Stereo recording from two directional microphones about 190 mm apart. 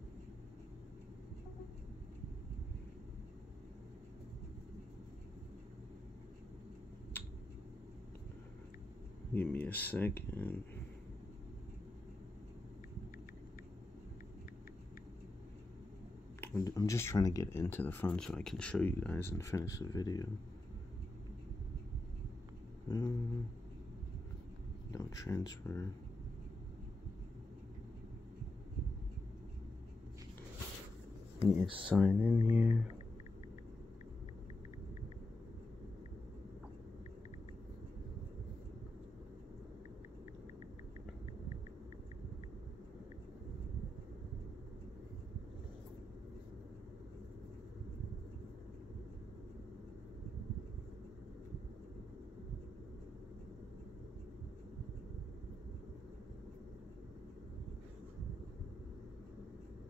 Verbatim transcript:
Give me a second. I'm just trying to get into the front so I can show you guys and finish the video. Uh, don't transfer. Need to sign in here.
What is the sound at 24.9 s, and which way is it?
Speech, 15° left (ahead or behind).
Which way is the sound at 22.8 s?
20° left (ahead or behind).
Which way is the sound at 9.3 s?
10° left (ahead or behind).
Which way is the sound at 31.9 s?
10° right (ahead or behind).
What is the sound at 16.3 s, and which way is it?
Speech, 15° left (ahead or behind).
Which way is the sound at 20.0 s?
20° left (ahead or behind).